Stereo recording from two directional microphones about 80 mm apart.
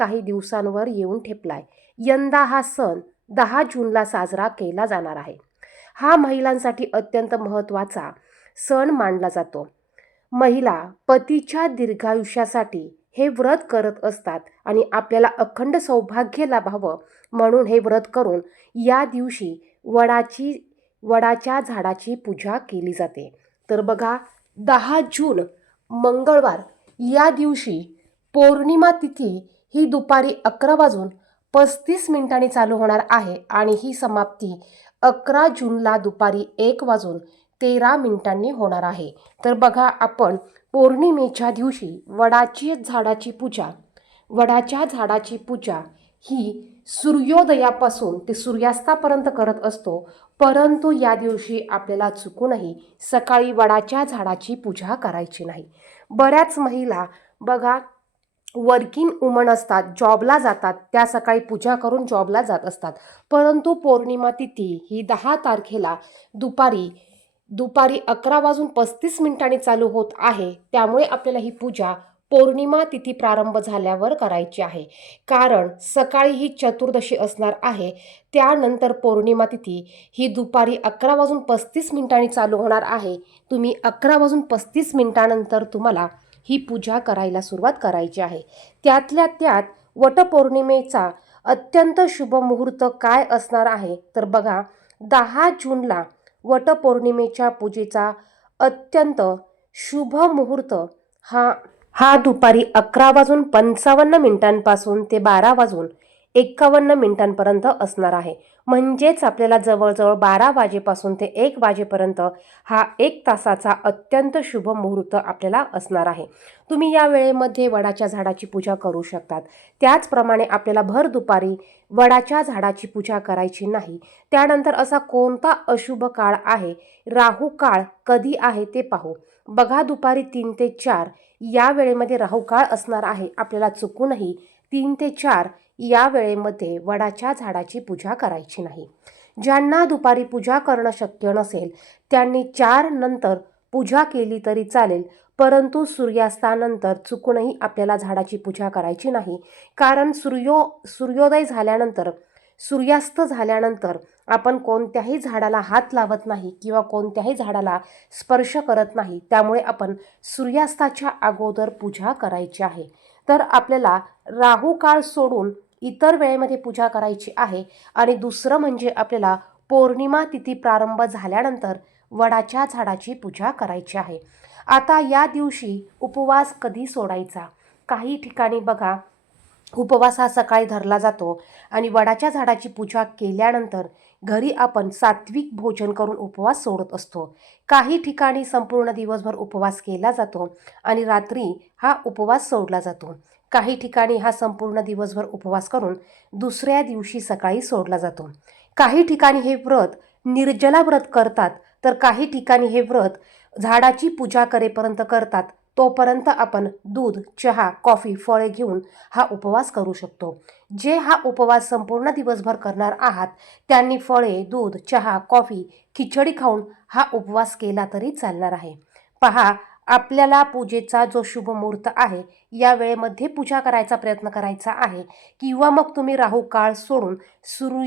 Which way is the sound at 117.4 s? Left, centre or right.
Right.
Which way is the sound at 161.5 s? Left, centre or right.
Right.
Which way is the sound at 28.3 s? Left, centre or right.
Right.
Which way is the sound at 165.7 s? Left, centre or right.
Right.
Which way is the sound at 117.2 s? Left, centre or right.
Right.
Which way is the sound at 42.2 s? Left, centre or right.
Right.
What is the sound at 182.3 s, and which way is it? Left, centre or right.
A woman's voice, right.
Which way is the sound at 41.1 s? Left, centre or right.
Right.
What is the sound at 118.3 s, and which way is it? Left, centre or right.
A woman's voice, right.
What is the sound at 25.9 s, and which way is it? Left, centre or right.
A woman's voice, right.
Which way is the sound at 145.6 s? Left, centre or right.
Right.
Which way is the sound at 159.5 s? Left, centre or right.
Right.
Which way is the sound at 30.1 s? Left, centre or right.
Right.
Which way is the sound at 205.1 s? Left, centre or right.
Right.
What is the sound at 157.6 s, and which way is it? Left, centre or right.
A woman's voice, right.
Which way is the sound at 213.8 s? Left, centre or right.
Right.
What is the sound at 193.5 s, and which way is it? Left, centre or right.
A woman's voice, right.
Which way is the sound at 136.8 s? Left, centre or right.
Right.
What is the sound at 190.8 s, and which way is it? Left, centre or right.
A woman's voice, right.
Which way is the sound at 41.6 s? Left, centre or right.
Right.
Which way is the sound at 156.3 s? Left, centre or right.
Right.